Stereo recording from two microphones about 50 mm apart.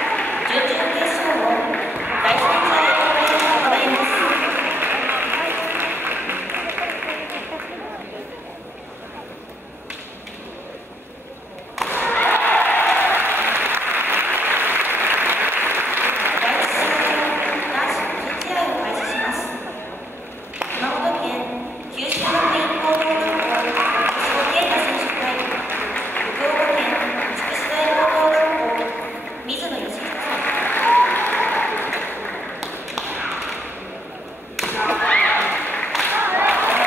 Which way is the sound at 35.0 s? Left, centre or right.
Left.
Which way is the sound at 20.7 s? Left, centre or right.
Left.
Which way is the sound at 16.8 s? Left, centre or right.
Right.